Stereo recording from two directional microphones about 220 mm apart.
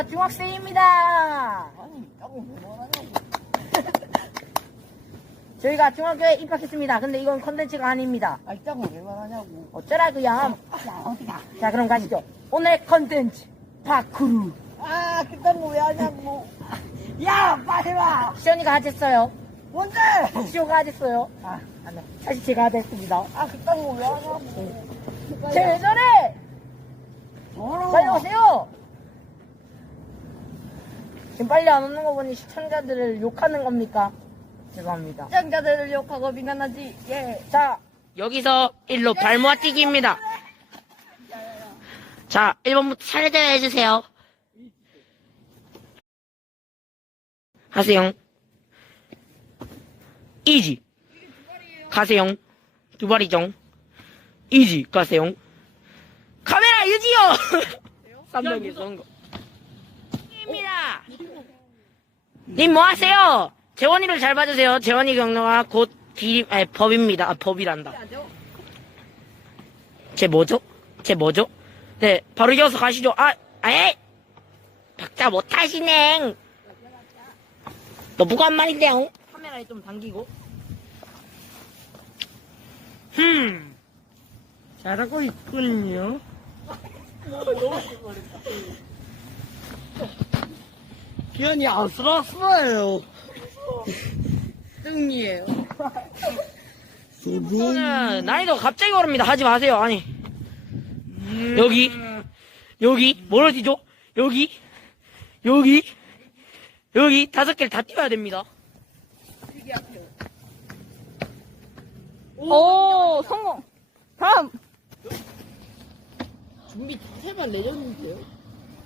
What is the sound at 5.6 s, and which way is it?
A woman's voice, 10° left (ahead or behind).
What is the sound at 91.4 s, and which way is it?
Speech, 20° left (ahead or behind).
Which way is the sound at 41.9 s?
Centre (ahead or behind).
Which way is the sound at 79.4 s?
Centre (ahead or behind).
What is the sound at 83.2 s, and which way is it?
Speech, 20° left (ahead or behind).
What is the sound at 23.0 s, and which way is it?
A woman's voice, 5° right (ahead or behind).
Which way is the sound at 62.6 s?
Centre (ahead or behind).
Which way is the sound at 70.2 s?
5° right (ahead or behind).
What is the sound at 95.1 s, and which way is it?
Speech, 50° left (ahead or behind).